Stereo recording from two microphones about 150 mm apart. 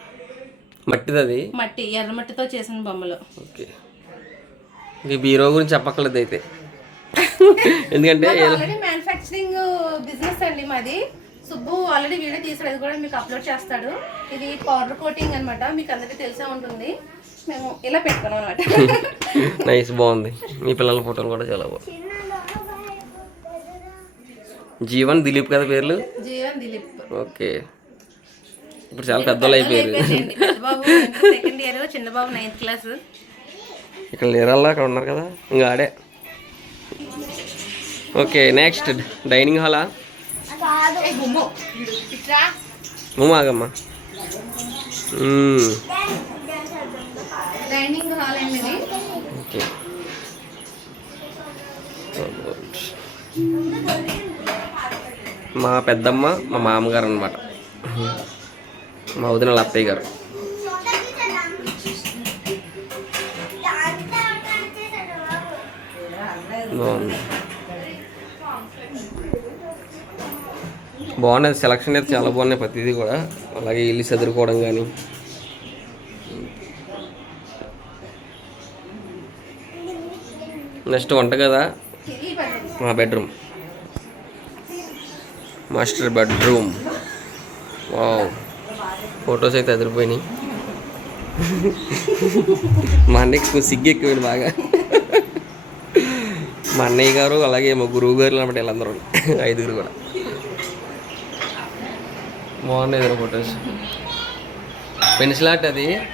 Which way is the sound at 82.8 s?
5° left (ahead or behind).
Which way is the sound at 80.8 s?
Centre (ahead or behind).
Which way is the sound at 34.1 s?
25° left (ahead or behind).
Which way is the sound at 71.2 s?
10° left (ahead or behind).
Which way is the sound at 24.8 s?
Centre (ahead or behind).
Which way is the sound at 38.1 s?
5° left (ahead or behind).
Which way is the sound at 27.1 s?
5° left (ahead or behind).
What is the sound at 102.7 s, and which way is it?
Speech, 30° right (ahead or behind).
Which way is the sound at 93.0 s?
10° left (ahead or behind).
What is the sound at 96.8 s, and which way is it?
Speech, 10° left (ahead or behind).